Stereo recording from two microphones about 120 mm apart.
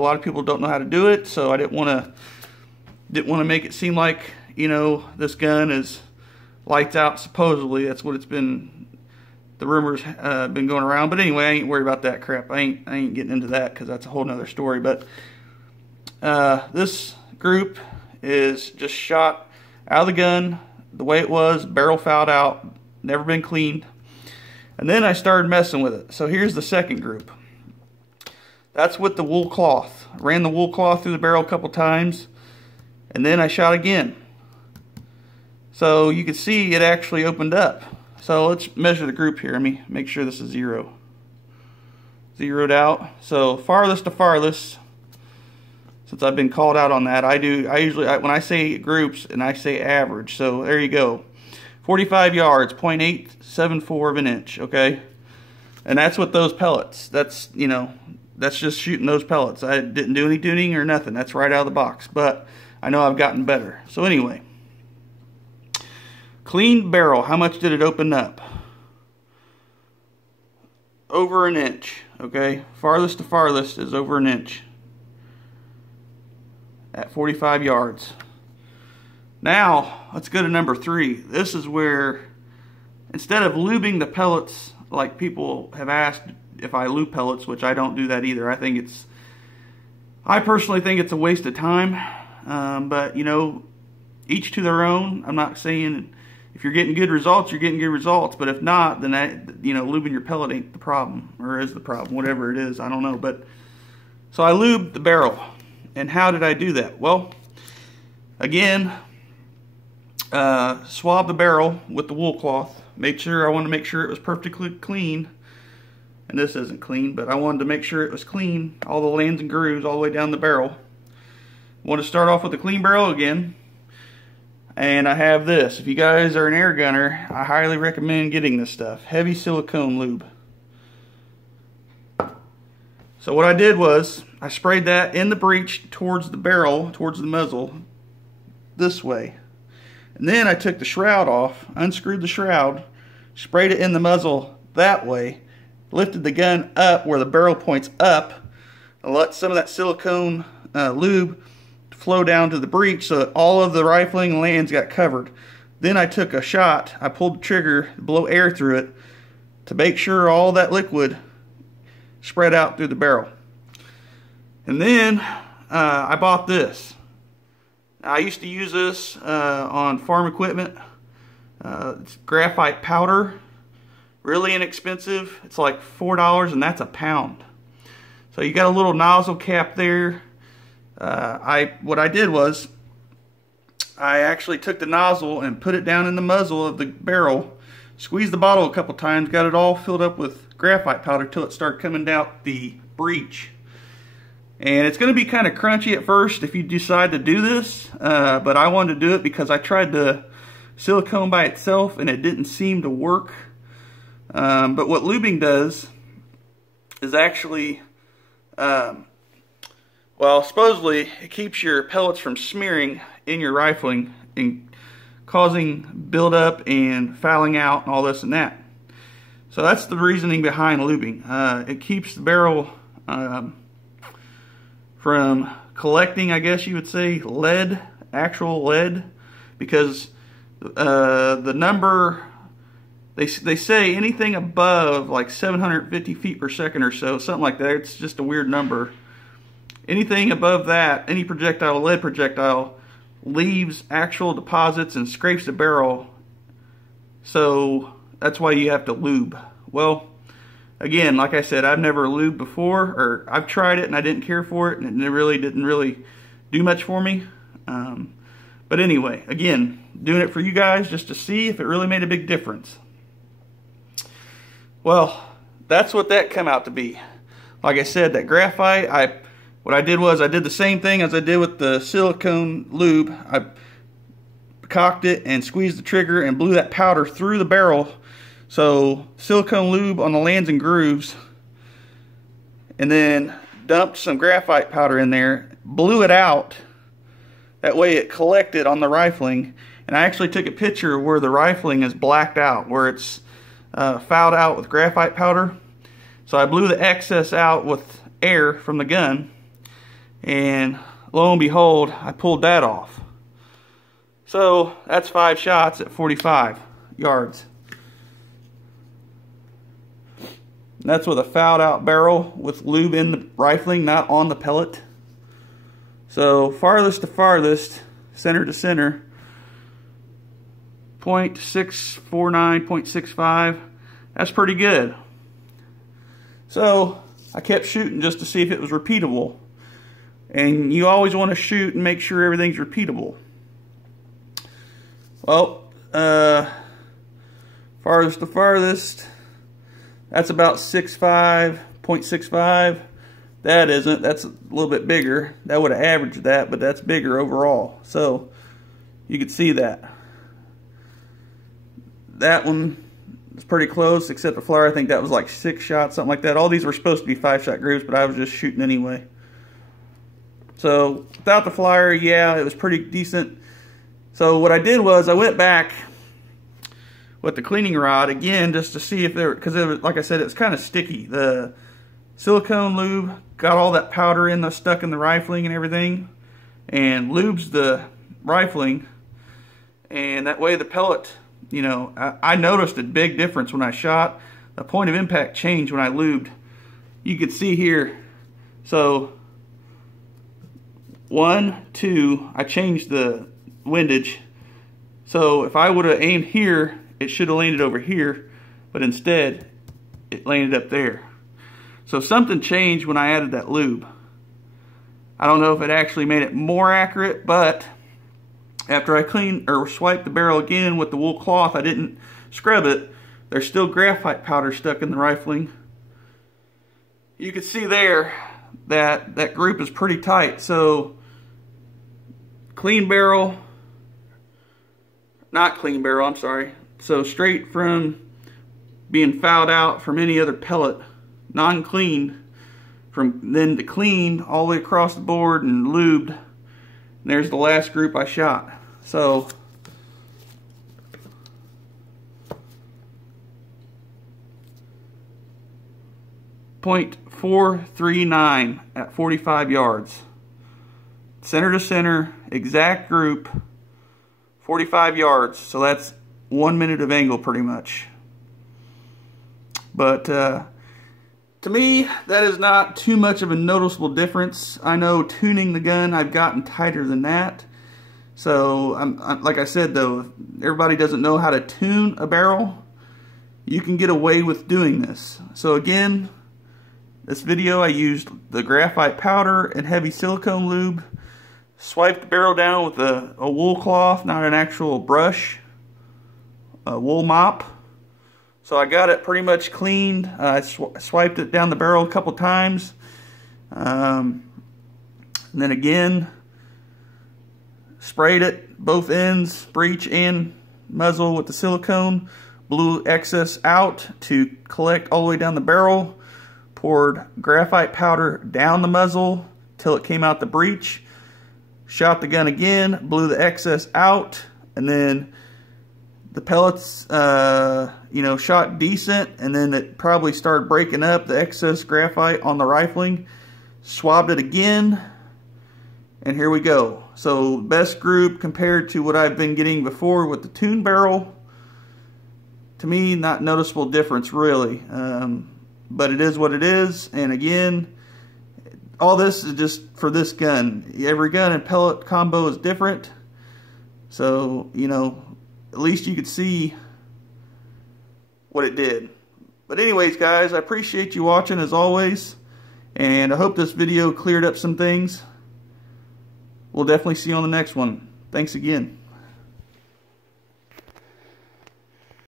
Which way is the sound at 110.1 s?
5° left (ahead or behind).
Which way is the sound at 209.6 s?
10° left (ahead or behind).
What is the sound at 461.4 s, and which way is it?
Speech, 35° left (ahead or behind).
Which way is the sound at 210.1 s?
5° left (ahead or behind).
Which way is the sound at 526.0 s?
30° left (ahead or behind).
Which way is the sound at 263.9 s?
10° left (ahead or behind).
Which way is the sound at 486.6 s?
25° left (ahead or behind).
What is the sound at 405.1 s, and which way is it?
Speech, 15° left (ahead or behind).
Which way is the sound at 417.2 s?
10° left (ahead or behind).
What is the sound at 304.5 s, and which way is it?
Speech, 10° left (ahead or behind).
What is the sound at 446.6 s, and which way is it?
Speech, 15° left (ahead or behind).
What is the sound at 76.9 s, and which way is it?
Speech, 10° left (ahead or behind).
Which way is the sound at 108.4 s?
Centre (ahead or behind).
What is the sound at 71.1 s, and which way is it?
Speech, 10° left (ahead or behind).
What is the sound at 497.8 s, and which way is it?
Speech, 25° left (ahead or behind).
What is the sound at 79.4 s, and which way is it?
Speech, 5° left (ahead or behind).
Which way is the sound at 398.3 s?
15° left (ahead or behind).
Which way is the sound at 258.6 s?
15° left (ahead or behind).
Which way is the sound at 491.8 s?
25° left (ahead or behind).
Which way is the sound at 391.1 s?
15° left (ahead or behind).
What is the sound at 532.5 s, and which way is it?
Speech, 30° left (ahead or behind).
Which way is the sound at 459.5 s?
20° left (ahead or behind).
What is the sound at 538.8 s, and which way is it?
Speech, 30° left (ahead or behind).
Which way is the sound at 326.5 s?
30° left (ahead or behind).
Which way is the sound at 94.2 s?
15° left (ahead or behind).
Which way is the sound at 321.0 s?
10° left (ahead or behind).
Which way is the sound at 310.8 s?
20° left (ahead or behind).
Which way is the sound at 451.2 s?
20° left (ahead or behind).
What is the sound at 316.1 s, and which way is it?
Speech, 25° left (ahead or behind).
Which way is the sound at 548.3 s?
30° left (ahead or behind).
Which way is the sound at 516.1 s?
25° left (ahead or behind).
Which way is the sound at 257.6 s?
15° left (ahead or behind).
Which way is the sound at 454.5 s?
20° left (ahead or behind).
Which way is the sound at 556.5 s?
30° left (ahead or behind).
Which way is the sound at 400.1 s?
15° left (ahead or behind).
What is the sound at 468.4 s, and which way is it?
Speech, 30° left (ahead or behind).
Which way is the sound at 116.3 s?
15° left (ahead or behind).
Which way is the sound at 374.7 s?
20° left (ahead or behind).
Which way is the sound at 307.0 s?
30° left (ahead or behind).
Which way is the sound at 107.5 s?
Centre (ahead or behind).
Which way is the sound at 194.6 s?
5° left (ahead or behind).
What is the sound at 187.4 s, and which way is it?
Speech, 5° left (ahead or behind).